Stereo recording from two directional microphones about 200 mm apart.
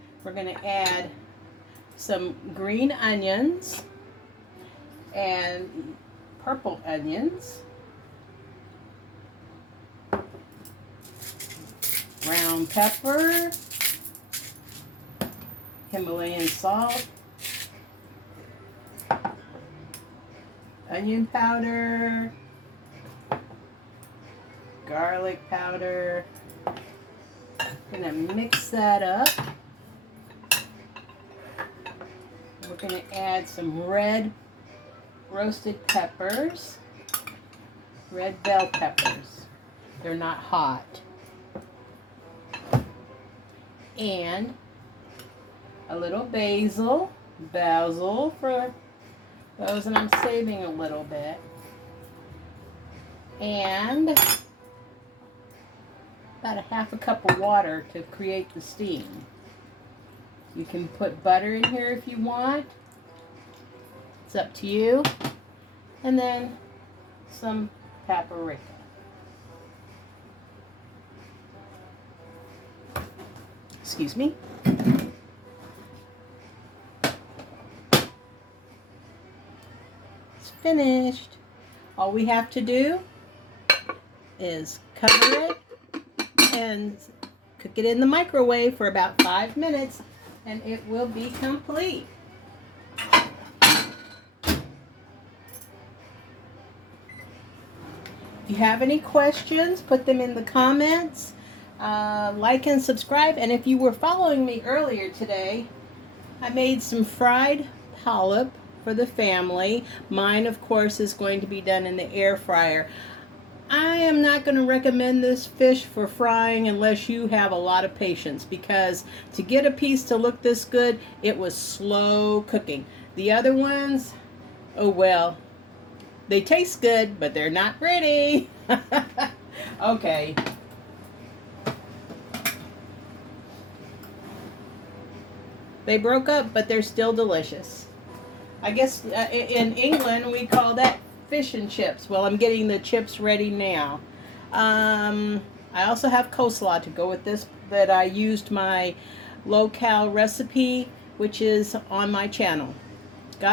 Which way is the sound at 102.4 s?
30° left (ahead or behind).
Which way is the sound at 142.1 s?
25° left (ahead or behind).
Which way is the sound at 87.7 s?
25° left (ahead or behind).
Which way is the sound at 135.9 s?
25° left (ahead or behind).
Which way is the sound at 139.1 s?
25° left (ahead or behind).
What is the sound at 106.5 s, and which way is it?
A woman's voice, 30° left (ahead or behind).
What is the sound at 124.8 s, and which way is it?
A woman's voice, 30° left (ahead or behind).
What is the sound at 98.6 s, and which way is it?
A woman's voice, 25° left (ahead or behind).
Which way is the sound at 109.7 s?
30° left (ahead or behind).